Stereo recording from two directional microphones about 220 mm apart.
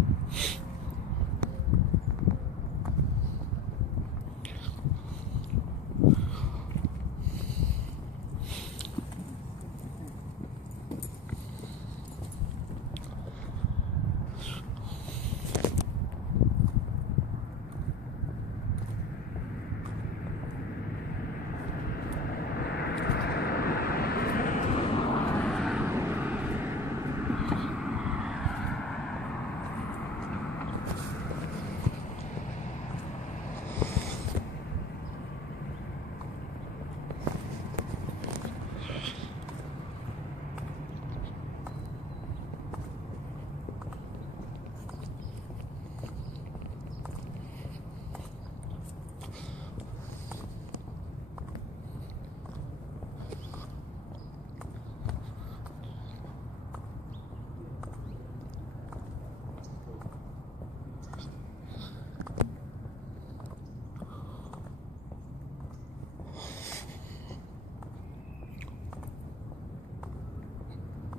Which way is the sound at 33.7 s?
10° left (ahead or behind).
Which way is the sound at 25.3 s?
5° left (ahead or behind).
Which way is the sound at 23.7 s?
45° left (ahead or behind).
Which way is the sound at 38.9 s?
Centre (ahead or behind).